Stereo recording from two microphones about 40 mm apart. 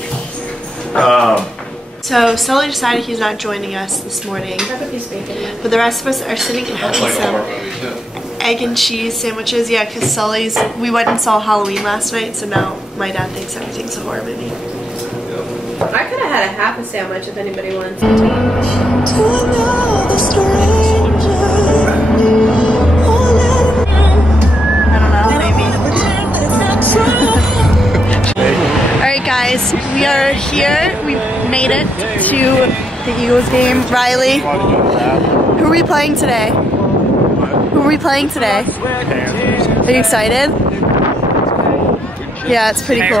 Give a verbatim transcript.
Um, so Sully decided he's not joining us this morning, but the rest of us are sitting and having some egg and cheese sandwiches. Yeah, because Sully's, we went and saw Halloween last night, so now my dad thinks everything's a horror movie. I could have had a half a sandwich if anybody wants to. I don't know, maybe. Alright guys, we are here. We made it to the Eagles game. Riley, who are we playing today? Who are we playing today? Are you excited? Yeah, it's pretty cool.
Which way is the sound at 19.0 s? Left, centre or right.
Left.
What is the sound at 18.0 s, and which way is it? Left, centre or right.
A woman's voice, centre.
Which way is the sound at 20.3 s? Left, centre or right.
Left.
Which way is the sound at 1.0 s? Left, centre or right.
Centre.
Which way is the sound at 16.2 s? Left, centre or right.
Right.